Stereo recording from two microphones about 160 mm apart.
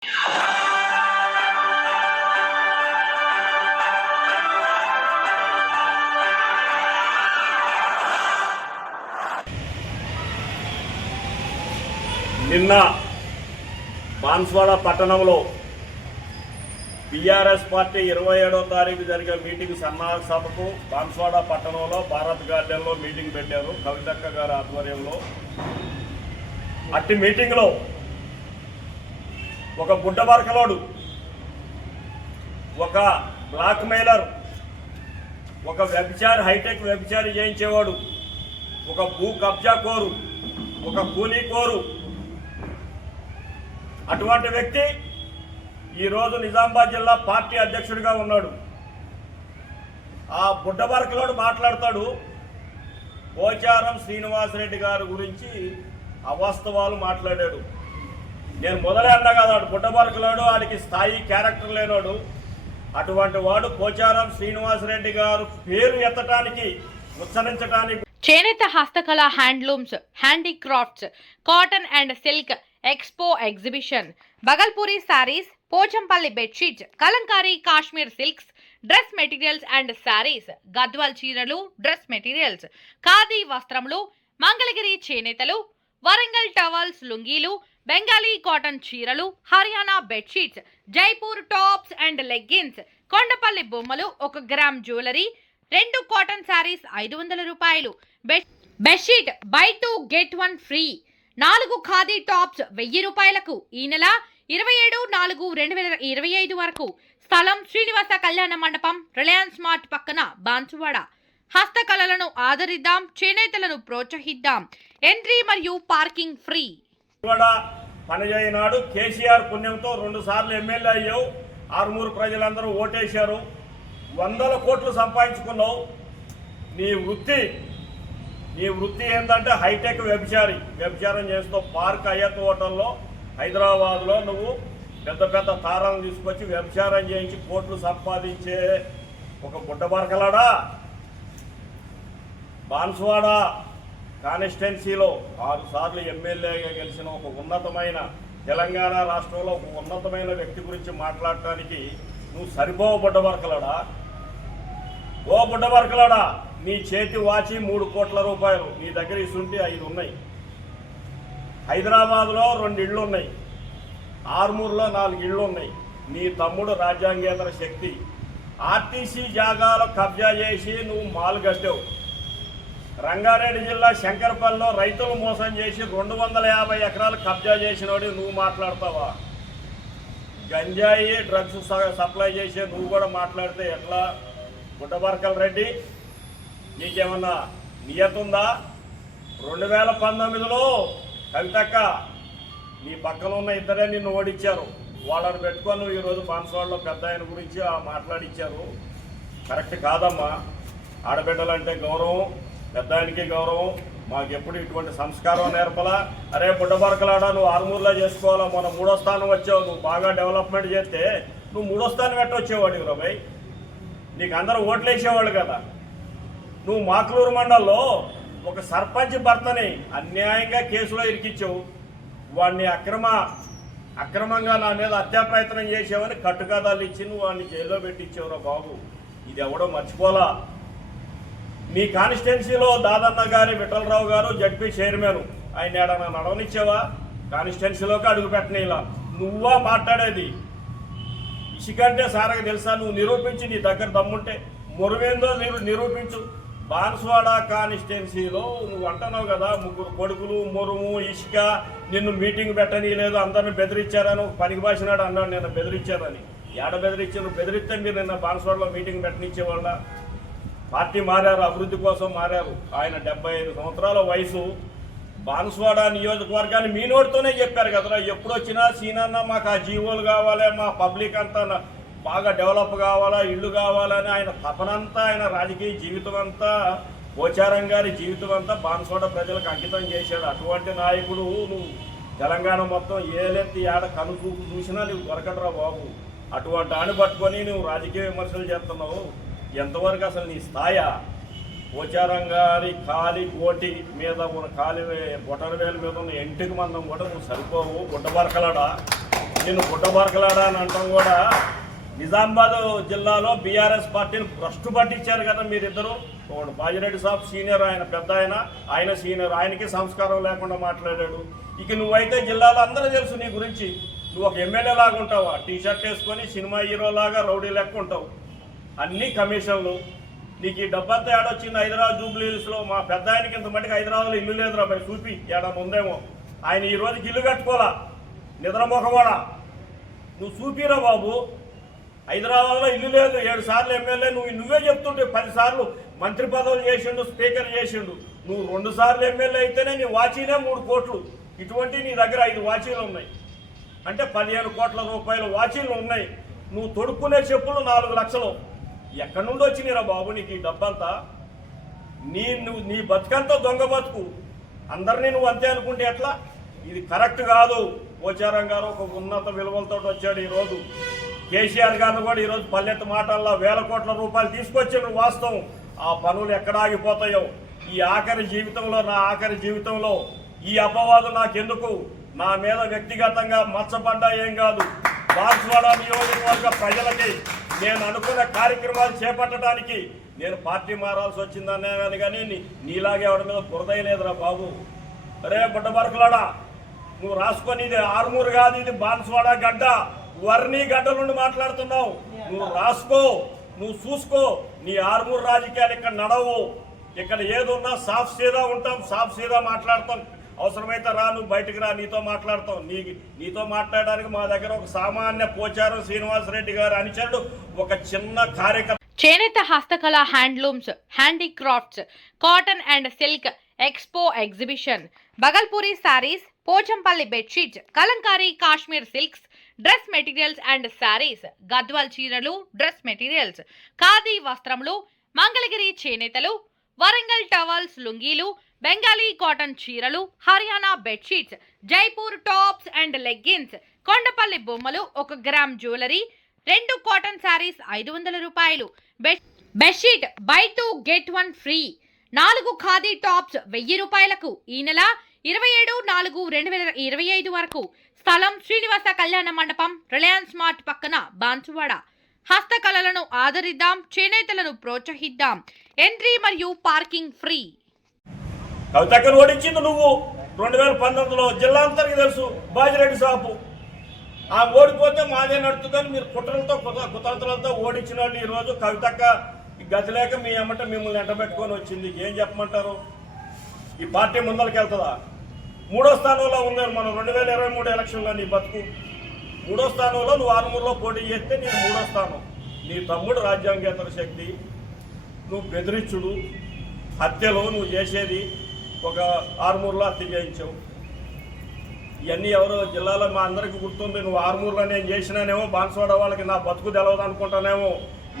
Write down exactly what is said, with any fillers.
నిన్న బాన్స్వాడ పట్టణంలో BRS party ఇరవై ఏడో తారీఖు జరిగే మీటింగ్ సన్నాహక సభకు బాన్స్వాడ పట్టణంలో భారత్ గార్డెన్లో మీటింగ్ పెట్టారు కవితక్క గారి ఆధ్వర్యంలో. అట్టి మీటింగ్లో ఒక గుడ్డ బరకలోడు, ఒక బ్లాక్ మెయిలర్, ఒక వ్యభిచారి, హైటెక్ వ్యభిచారి చేయించేవాడు, ఒక భూ కబ్జా కోరు, ఒక కూలీ కోరు, అటువంటి వ్యక్తి ఈరోజు నిజామాబాద్ జిల్లా పార్టీ అధ్యక్షుడిగా ఉన్నాడు. ఆ బుడ్డ బరకలోడు మాట్లాడతాడు, పోచారం శ్రీనివాసరెడ్డి గారి గురించి అవాస్తవాలు మాట్లాడాడు. నేను మొదలే అన్నా కదా, బుడ్డ బరకలోడు వాడికి స్థాయి క్యారెక్టర్ లేనోడు. అటువంటి వాడు పోచారం శ్రీనివాసరెడ్డి గారు పేరు ఎత్తడానికి, ఉచ్చరించడానికి చేనేత హస్తకళ, handlooms, handicrafts, cotton and silk expo exhibition, Bhagalpuri saris, Pochampally bedsheets, Kalamkari Kashmir silks, dress materials and saris, Gadwal చీరలు, డ్రెస్ మెటీరియల్స్, ఖాదీ వస్త్రములు, మంగళగిరి చేనేతలు, వరంగల్ టవల్స్, లుంగీలు, బెంగాలీ కాటన్ చీరలు, Haryana bedsheets, Jaipur tops and leggings, Kondapalli బొమ్మలు, ఒక గ్రామ్ జ్యువెలరీ, రెండు కాటన్ సారీస్ ఐదు వందల రూపాయలు, bedsheet by two get one free, నాలుగు ఖాదీ టాప్స్ వెయ్యి రూపాయలకు. ఈ నెల ఇరవై ఏడు నాలుగు రెండు వేల ఇరవై ఐదు వరకు. స్థలం శ్రీనివాస కళ్యాణ మండపం, రిలయన్స్ మార్ట్ పక్కన, బాన్సువాడ. హస్తకళలను ఆదరిద్దాం, చేనేతలను ప్రోత్సహిద్దాం. ఎంట్రీ మరియు పార్కింగ్ ఫ్రీ. పనిచేయనాడు కేసీఆర్ పుణ్యంతో రెండు సార్లు ఎమ్మెల్యే అయ్యావు, ఆరుమూరు ప్రజలందరూ ఓటేశారు, వందల కోట్లు సంపాదించుకున్నావు. నీ వృత్తి నీ వృత్తి ఏంటంటే హైటెక్ వ్యభిచారి, వ్యభిచారం చేస్తావు. పార్క్ అయ్యత్ హోటల్లో హైదరాబాద్లో నువ్వు పెద్ద పెద్ద తారాలను తీసుకొచ్చి వ్యభిచారం చేయించి కోట్లు సంపాదించే ఒక బుడ్డ బరకలాడా. బాన్స్వాడ కాన్స్టిట్యున్సీలో ఆరు సార్లు ఎమ్మెల్యేగా గెలిచిన ఒక ఉన్నతమైన, తెలంగాణ రాష్ట్రంలో ఒక ఉన్నతమైన వ్యక్తి గురించి మాట్లాడటానికి నువ్వు సరిపోవు బుడ్డ బరకలాడా. ఓ బుడ్డ బరకలాడా, నీ చేతి వాచి మూడు కోట్ల రూపాయలు, నీ దగ్గర ఇసుంటే ఐదు ఉన్నాయి. హైదరాబాద్లో రెండు ఇళ్ళు ఉన్నాయి, ఆర్మూర్లో నాలుగు ఇళ్ళు ఉన్నాయి. నీ తమ్ముడు రాజ్యాంగేతర శక్తి, ఆర్టీసీ జాగాలో కబ్జా చేసి నువ్వు మాలు కట్టావు. రంగారెడ్డి జిల్లా శంకరపల్లిలో రైతులు మోసం చేసి రెండు వందల యాభై ఎకరాలు కబ్జా చేసినోడి నువ్వు మాట్లాడతావా? గంజాయి డ్రగ్స్ సప్లై చేసే నువ్వు కూడా మాట్లాడితే ఎట్లా? గుడ్డబరకల రెడ్డి, నీకేమన్నా నియతుందా? రెండు వేల పంతొమ్మిదిలో కవితక్క నీ పక్కన ఉన్న ఇద్దరే నిన్ను ఓడించారు. వాళ్ళని పెట్టుకొని నువ్వు ఈరోజు బాన్స్వాడలో పెద్ద ఆయన గురించి మాట్లాడిచ్చారు. కరెక్ట్ కాదమ్మా. ఆడబిడ్డలంటే గౌరవం, పెద్ద ఆయనకి గౌరవం. మాకెప్పుడు ఇటువంటి సంస్కారం నేర్పలా. అరే బుడ్డబరకలాడా, నువ్వు ఆరుమూరులో చేసుకోవాలా. మన మూడో స్థానం వచ్చావు, నువ్వు బాగా డెవలప్మెంట్ చేస్తే నువ్వు మూడో స్థానం పెట్టొచ్చేవాడు రాబాయ్. నీకు అందరూ ఓట్లు వేసేవాళ్ళు కదా. నువ్వు మాకులూరు మండల్లో ఒక సర్పంచ్ భర్తని అన్యాయంగా కేసులో ఇరికించావు. వాడిని అక్రమ అక్రమంగా నా మీద హత్యా ప్రయత్నం చేసావని కట్టుకథలు ఇచ్చి నువ్వు వాడిని జైల్లో పెట్టించావురా బాబు. ఇది ఎవడో మర్చిపోలా. మీ కాన్స్టిట్యున్సీలో దాదన్న గారి విఠలరావు గారు జడ్పీ చైర్మన్, ఆయన ఏడన్నా నడవనిచ్చావా? కాన్స్టిట్యున్సీలోకి అడుగు పెట్టనీలా. నువ్వా మాట్లాడేది? ఇసుకంటే సారగా తెలుసా? నువ్వు నిరూపించి, నీ దగ్గర దమ్ముంటే మురువేందో మీరు నిరూపించు. బాన్స్వాడ కాన్స్టిట్యున్సీలో నువ్వు అంటున్నావు కదా, ముగ్గురు కొడుకులు, మురుము, ఇసుక, నిన్ను మీటింగ్ పెట్టని లేదు, అందరిని బెదిరించారని ఒక పనికి భాషనాడు అన్నాడు. నిన్న బెదిరించారని. ఏడ బెదిరించారు? బెదిరిస్తే మీరు నిన్న బాన్స్వాడలో మీటింగ్ పెట్టనిచ్చేవాళ్ళ? పార్టీ మారారు, అభివృద్ధి కోసం మారారు. ఆయన డెబ్బై ఐదు సంవత్సరాల వయసు, బాన్స్వాడ నియోజకవర్గాన్ని మీ నోటితోనే చెప్పారు కదరా, ఎప్పుడొచ్చినా సీనన్న మాకు ఆ జీవోలు కావాలి, మా పబ్లిక్ అంతా బాగా డెవలప్ కావాలా, ఇళ్ళు కావాలని ఆయన తపనంతా, ఆయన రాజకీయ జీవితం అంతా, పోచారం గారి జీవితం అంతా బాన్స్వాడ ప్రజలకు అంకితం చేశాడు. అటువంటి నాయకుడు నువ్వు తెలంగాణ మొత్తం ఏలెత్తి ఏడ కనుకు చూసినా నువ్వు దొరకడరా బాబు. అటువంటి ఆని పట్టుకొని నువ్వు రాజకీయ విమర్శలు చేస్తున్నావు. ఎంతవరకు అసలు నీ స్థాయా? పోచారం గారి ఖాళీ కోటి మీద ఉన్న ఖాళీ బొటన వేల మీద ఉన్న ఎంటికి మందం కూడా నువ్వు సరిపోవు. గుడ్డబరకలాడా నేను గుడ్డబరకలాడా అని అంటాం కూడా. నిజామాబాద్ జిల్లాలో బీఆర్ఎస్ పార్టీని భ్రష్టు పట్టించారు కదా మీరిద్దరు. ఒకడు బాజిరెడ్డి సాబ్ సీనియర్, ఆయన పెద్ద ఆయన, ఆయన సీనియర్, ఆయనకి సంస్కారం లేకుండా మాట్లాడాడు. ఇక నువ్వైతే జిల్లాలో అందరూ తెలుసు నీ గురించి. నువ్వు ఒక ఎమ్మెల్యే లాగా ఉంటావా, టీ షర్ట్ వేసుకొని సినిమా హీరోలాగా రౌడీ లెక్క ఉంటావు. అన్ని కమిషన్లు. నీకు ఈ డబ్బంతా ఏడొచ్చింది హైదరాబాద్ జూబ్లీ హిల్స్లో. మా పెద్ద ఆయనకి ఇంత మటుకు హైదరాబాద్లో ఇల్లు లేదురా భయ్, చూపి ఏడన్నా ఉందేమో. ఆయన ఈ రోజుకి ఇల్లు కట్టుకోవాలా, నిద్రమోకవాడా. నువ్వు చూపిరా బాబు, హైదరాబాద్లో ఇల్లు లేదు. ఏడు సార్లు ఎమ్మెల్యే, నువ్వు నువ్వే చెప్తుంటే పది సార్లు మంత్రి పదవులు చేసిండు, స్పీకర్ చేసిండు. నువ్వు రెండు సార్లు ఎమ్మెల్యే అయితేనే నీ వాచీనే మూడు కోట్లు. ఇటువంటి నీ దగ్గర ఐదు వాచీలు ఉన్నాయి అంటే పదిహేను కోట్ల రూపాయల వాచీలు ఉన్నాయి. నువ్వు తొడుక్కునే చెప్పులు నాలుగు లక్షలు. ఎక్కడి నుండి వచ్చినారా బాబు నీకు ఈ డబ్బంతా? నీ నువ్వు నీ బతుకంతా దొంగ బతుకు. అందరినీ నువ్వు అంతే అనుకుంటే ఎట్లా? ఇది కరెక్ట్ కాదు. పోచారం గారు ఒక ఉన్నత విలువలతో వచ్చాడు ఈరోజు. కేసీఆర్ గారిని కూడా ఈరోజు పల్లెత్తు మాటల్లో వేల కోట్ల రూపాయలు తీసుకొచ్చిన వాస్తవం. ఆ పనులు ఎక్కడ ఆగిపోతాయో. ఈ ఆఖరి జీవితంలో, నా ఆఖరి జీవితంలో ఈ అపవాదు నాకెందుకు? నా మీద వ్యక్తిగతంగా మచ్చపడ్డా ఏం కాదు. బాన్స్వాడ నియోజకవర్గ ప్రజలకి నేను అనుకున్న కార్యక్రమాలు చేపట్టడానికి నేను పార్టీ మారాల్సి వచ్చిందనే కానీ నీలాగే ఎవరి మీద బురదయలేదురా బాబు. అరే బుడ్డబరకలాడా, నువ్వు రాసుకొని ఇది ఆరుమూరు కాదు, ఇది బాన్స్వాడ గడ్డ, వర్ణి గడ్డ నుండి మాట్లాడుతున్నావు. నువ్వు రాసుకో, నువ్వు చూసుకో. నీ ఆరుమూరు రాజకీయాలు ఇక్కడ నడవు. ఇక్కడ ఏదున్నా సాఫ్ సీదా ఉంటాం, సాఫ్ సీదా మాట్లాడతాం. అవసరమైతే రా, నువ్వు బయటకు రా, నీతో మాట్లాడతాం. నీ నీతో మాట్లాడడానికి మా దగ్గర ఒక సామాన్య పోచారం శ్రీనివాసరెడ్డి గారు అనుచరుడు, ఒక చిన్న కార్యక్రమం. చేనేత హస్తకళ, handlooms, handicrafts, cotton and silk expo exhibition, Bhagalpuri saris, Pochampally bedsheets, Kalamkari Kashmir silks, dress materials and saris, Gadwal చీరలు, డ్రెస్ మెటీరియల్స్, ఖాదీ వస్త్రములు, మంగళగిరి చేనేతలు, వరంగల్ టవల్స్, లుంగీలు, బెంగాలీ కాటన్ చీరలు, Haryana bedsheets, Jaipur tops and leggings, Kondapalli బొమ్మలు, ఒక గ్రామ్ జ్యువెలరీ, రెండు కాటన్ శారీస్ ఐదు వందల రూపాయలు, bedsheet by two get one free, నాలుగు ఖాదీ టాప్స్ వెయ్యి రూపాయలకు. ఈ నెల ఇరవై ఏడు నాలుగు రెండు వేల ఇరవై ఐదు వరకు. స్థలం శ్రీనివాస కళ్యాణ మండపం, రిలయన్స్ మార్ట్ పక్కన, బాన్సువాడ. హస్తకళలను ఆదరిద్దాం, చేనేతలను ప్రోత్సహిద్దాం. ఎంట్రీ మరియు పార్కింగ్ ఫ్రీ. కవితక్కను ఓడించింది నువ్వు రెండు వేల పంతొమ్మిదిలో. జిల్లా అంతరికి తెలుసు బాజిరెడ్డి సాపు. ఆ ఓడిపోతే మాదే నడుతుందని మీరు కుట్రలతో కుతంత్రాలతో ఓడించిన వాళ్ళు ఈరోజు కవితక్క గతి లేక మీ అమ్మట మిమ్మల్ని ఎంటబెట్టుకొని వచ్చింది. ఏం చెప్పమంటారు? ఈ పార్టీ ముందరికి వెళ్తుందా? మూడో స్థానంలో ఉన్నారు మనం రెండు వేల ఇరవై మూడు ఎలక్షన్లో. నీ బతుకు మూడో స్థానంలో. నువ్వు ఆరుమూరులో పోటీ చేస్తే నేను మూడో స్థానం. నీ తమ్ముడు రాజ్యాంగేతర శక్తి. నువ్వు బెదిరించుడు, హత్యలు నువ్వు చేసేది. ఒక ఆరుమూరులో హత్య చేయించావు. ఇవన్నీ ఎవరో జిల్లాలో మా అందరికీ గుర్తుంది. నువ్వు ఆరుమూరులో నేను చేసినానేమో, బాన్స్వాడ వాళ్ళకి నా బతుకు తెలవదు అనుకుంటానేమో.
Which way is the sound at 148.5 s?
20° left (ahead or behind).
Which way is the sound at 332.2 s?
25° left (ahead or behind).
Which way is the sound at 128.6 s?
20° left (ahead or behind).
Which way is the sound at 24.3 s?
10° left (ahead or behind).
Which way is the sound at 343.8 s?
20° left (ahead or behind).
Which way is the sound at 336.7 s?
25° left (ahead or behind).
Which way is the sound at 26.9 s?
15° left (ahead or behind).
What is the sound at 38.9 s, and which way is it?
A man's voice, 20° left (ahead or behind).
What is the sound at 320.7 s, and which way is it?
A man's voice, 10° left (ahead or behind).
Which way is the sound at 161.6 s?
20° left (ahead or behind).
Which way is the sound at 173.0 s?
20° left (ahead or behind).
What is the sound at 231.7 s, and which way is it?
A man's voice, 20° left (ahead or behind).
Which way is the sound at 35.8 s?
20° left (ahead or behind).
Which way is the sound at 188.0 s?
10° left (ahead or behind).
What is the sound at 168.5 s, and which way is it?
A man's voice, 20° left (ahead or behind).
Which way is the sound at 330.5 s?
20° left (ahead or behind).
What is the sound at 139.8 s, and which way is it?
A man's voice, 15° left (ahead or behind).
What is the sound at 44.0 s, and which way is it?
A man's voice, 15° left (ahead or behind).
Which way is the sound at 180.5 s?
20° left (ahead or behind).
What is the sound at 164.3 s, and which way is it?
A man's voice, 15° left (ahead or behind).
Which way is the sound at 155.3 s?
20° left (ahead or behind).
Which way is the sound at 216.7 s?
20° left (ahead or behind).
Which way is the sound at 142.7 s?
15° left (ahead or behind).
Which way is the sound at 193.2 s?
20° left (ahead or behind).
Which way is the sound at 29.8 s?
15° left (ahead or behind).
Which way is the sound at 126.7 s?
15° left (ahead or behind).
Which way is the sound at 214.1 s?
20° left (ahead or behind).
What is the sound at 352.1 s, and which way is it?
A man's voice, 20° left (ahead or behind).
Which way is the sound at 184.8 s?
15° left (ahead or behind).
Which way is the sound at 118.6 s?
15° left (ahead or behind).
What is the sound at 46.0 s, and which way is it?
A man's voice, 15° left (ahead or behind).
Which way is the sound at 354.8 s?
20° left (ahead or behind).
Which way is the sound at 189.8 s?
20° left (ahead or behind).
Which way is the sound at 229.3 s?
20° left (ahead or behind).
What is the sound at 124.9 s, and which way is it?
A man's voice, 15° left (ahead or behind).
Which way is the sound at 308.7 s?
25° left (ahead or behind).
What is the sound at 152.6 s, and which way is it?
A man's voice, 20° left (ahead or behind).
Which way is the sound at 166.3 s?
20° left (ahead or behind).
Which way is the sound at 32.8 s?
15° left (ahead or behind).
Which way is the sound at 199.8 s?
15° left (ahead or behind).